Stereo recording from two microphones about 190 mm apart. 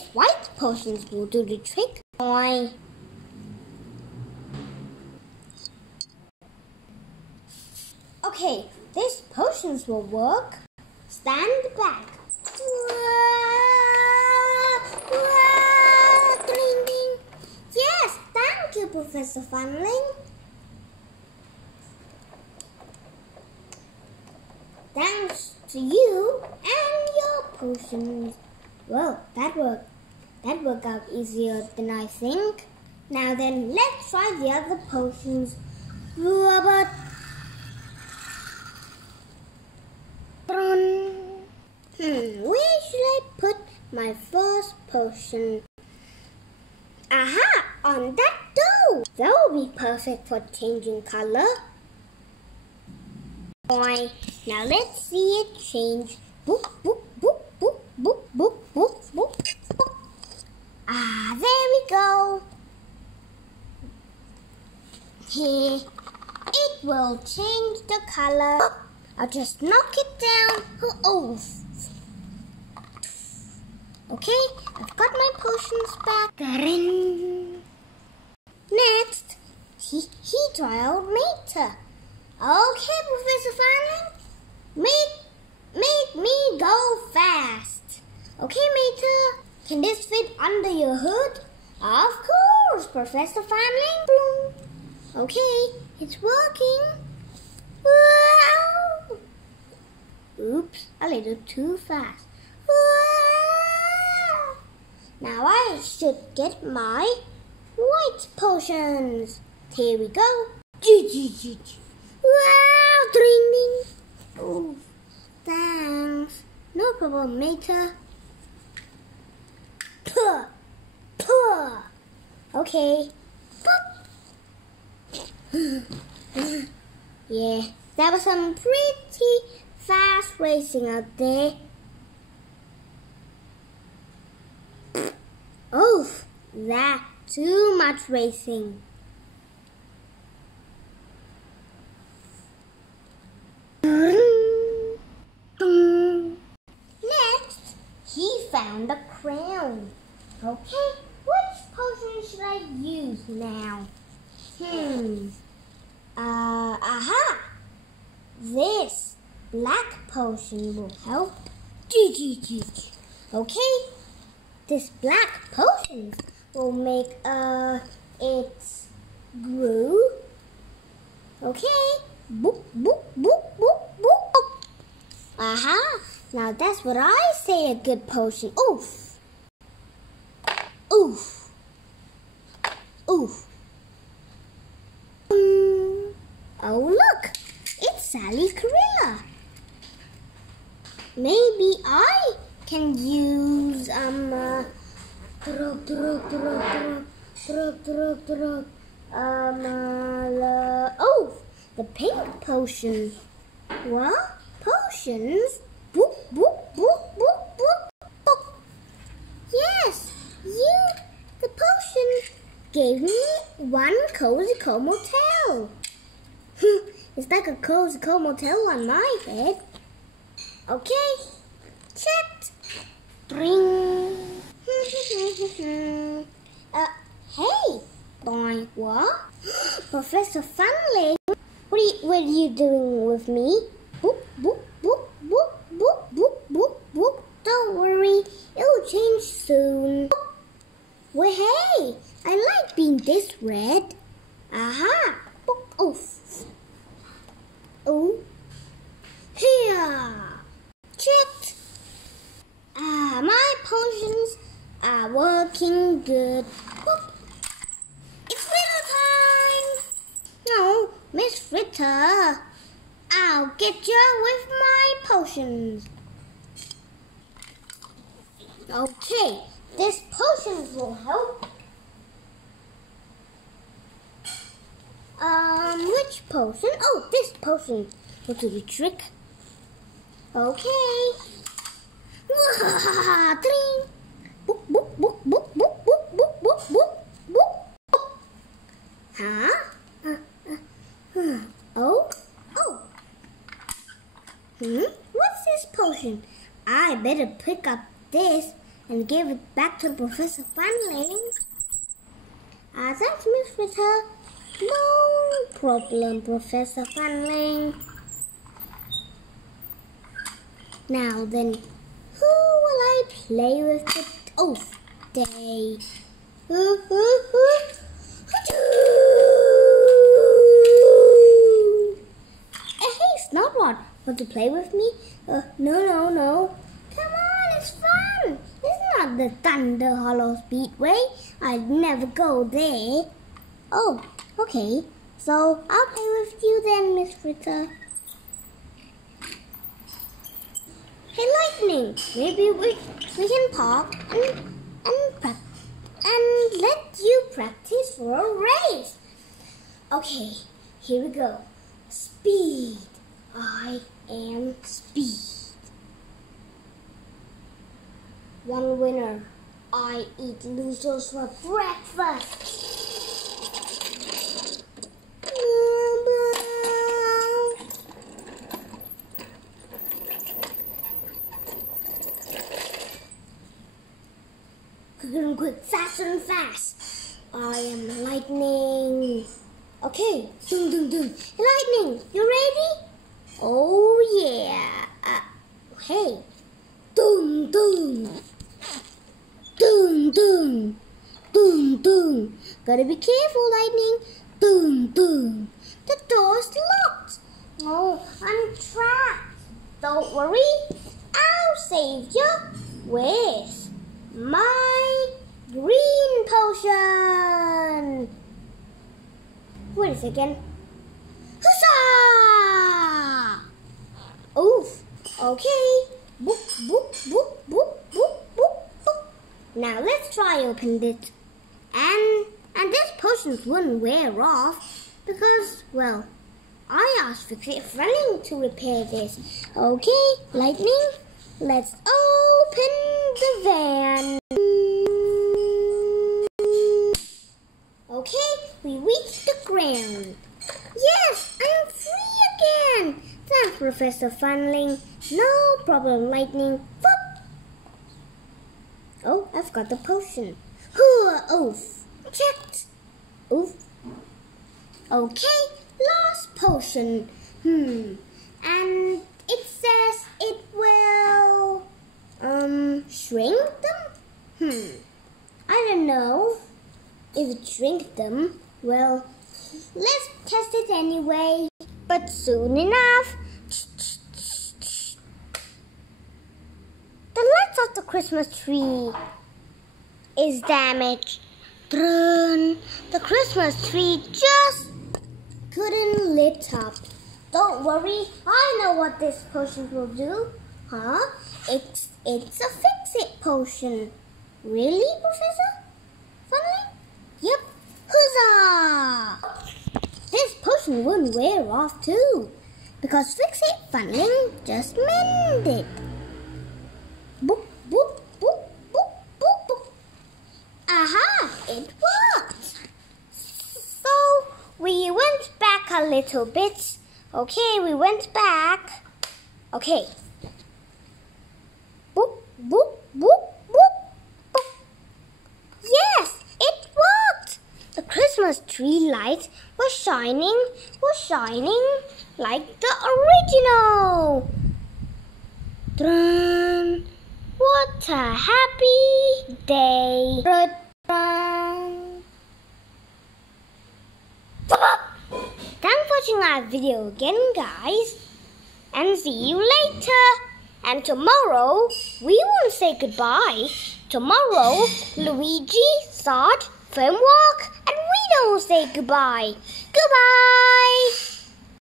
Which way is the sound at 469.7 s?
65° left (ahead or behind).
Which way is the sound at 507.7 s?
55° left (ahead or behind).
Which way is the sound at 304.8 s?
25° left (ahead or behind).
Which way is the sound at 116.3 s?
90° left.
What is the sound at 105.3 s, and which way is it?
A woman's voice, 25° left (ahead or behind).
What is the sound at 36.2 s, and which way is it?
Female singing, 60° left (ahead or behind).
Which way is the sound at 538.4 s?
10° left (ahead or behind).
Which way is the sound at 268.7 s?
25° left (ahead or behind).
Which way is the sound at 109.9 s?
30° left (ahead or behind).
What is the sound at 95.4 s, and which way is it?
A child's voice, 40° left (ahead or behind).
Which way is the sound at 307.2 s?
30° left (ahead or behind).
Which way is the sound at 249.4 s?
35° left (ahead or behind).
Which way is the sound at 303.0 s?
30° left (ahead or behind).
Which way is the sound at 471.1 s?
35° left (ahead or behind).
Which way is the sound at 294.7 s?
40° left (ahead or behind).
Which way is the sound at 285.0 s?
35° left (ahead or behind).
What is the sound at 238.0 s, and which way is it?
Child singing, 25° left (ahead or behind).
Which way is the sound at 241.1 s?
30° left (ahead or behind).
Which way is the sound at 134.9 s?
25° left (ahead or behind).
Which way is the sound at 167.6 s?
45° left (ahead or behind).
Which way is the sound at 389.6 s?
35° left (ahead or behind).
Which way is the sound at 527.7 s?
10° right (ahead or behind).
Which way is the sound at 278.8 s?
80° left.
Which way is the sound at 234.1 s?
25° left (ahead or behind).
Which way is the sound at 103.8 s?
30° left (ahead or behind).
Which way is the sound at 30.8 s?
30° left (ahead or behind).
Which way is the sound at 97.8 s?
70° left (ahead or behind).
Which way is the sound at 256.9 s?
55° left (ahead or behind).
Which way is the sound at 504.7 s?
40° left (ahead or behind).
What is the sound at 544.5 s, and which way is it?
Dog, 5° left (ahead or behind).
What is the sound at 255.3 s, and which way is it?
Music, 55° left (ahead or behind).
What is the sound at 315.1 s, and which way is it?
Speech, 30° left (ahead or behind).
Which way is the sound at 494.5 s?
25° left (ahead or behind).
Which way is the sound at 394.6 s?
70° left (ahead or behind).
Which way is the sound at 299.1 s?
40° left (ahead or behind).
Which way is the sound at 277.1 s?
25° left (ahead or behind).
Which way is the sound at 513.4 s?
10° left (ahead or behind).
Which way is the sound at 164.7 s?
30° left (ahead or behind).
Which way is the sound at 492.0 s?
30° left (ahead or behind).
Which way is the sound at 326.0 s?
40° left (ahead or behind).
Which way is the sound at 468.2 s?
30° left (ahead or behind).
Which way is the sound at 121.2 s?
50° left (ahead or behind).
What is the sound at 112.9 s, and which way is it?
Child singing, 75° left (ahead or behind).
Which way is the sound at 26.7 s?
30° left (ahead or behind).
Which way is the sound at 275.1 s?
15° left (ahead or behind).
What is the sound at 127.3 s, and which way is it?
A child's voice, 30° left (ahead or behind).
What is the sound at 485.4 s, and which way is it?
A child's voice, 20° left (ahead or behind).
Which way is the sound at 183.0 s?
20° left (ahead or behind).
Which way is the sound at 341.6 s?
30° left (ahead or behind).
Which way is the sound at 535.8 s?
5° left (ahead or behind).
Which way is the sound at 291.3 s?
40° left (ahead or behind).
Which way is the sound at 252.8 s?
20° left (ahead or behind).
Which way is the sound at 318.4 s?
40° left (ahead or behind).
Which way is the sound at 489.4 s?
10° right (ahead or behind).